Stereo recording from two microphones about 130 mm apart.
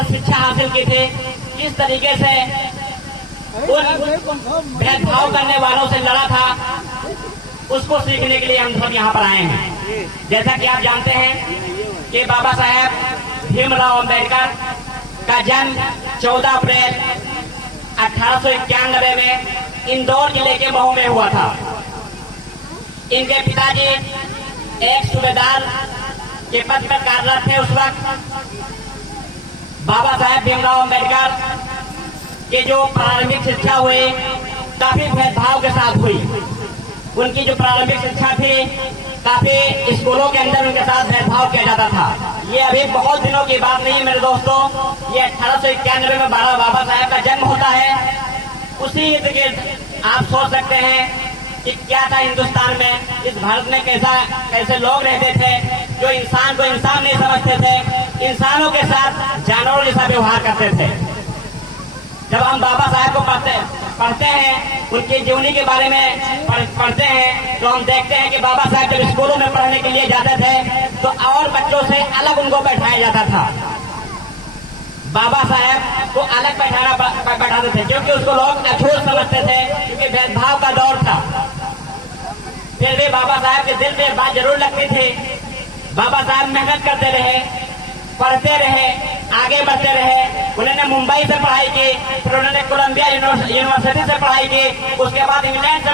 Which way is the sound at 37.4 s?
35° right (ahead or behind).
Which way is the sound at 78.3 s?
30° right (ahead or behind).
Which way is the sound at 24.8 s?
35° right (ahead or behind).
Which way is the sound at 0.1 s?
40° right (ahead or behind).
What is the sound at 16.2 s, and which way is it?
A man's voice, 40° right (ahead or behind).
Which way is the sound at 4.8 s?
35° right (ahead or behind).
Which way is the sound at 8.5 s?
40° right (ahead or behind).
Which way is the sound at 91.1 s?
35° right (ahead or behind).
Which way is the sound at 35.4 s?
40° right (ahead or behind).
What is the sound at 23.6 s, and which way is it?
A man's voice, 35° right (ahead or behind).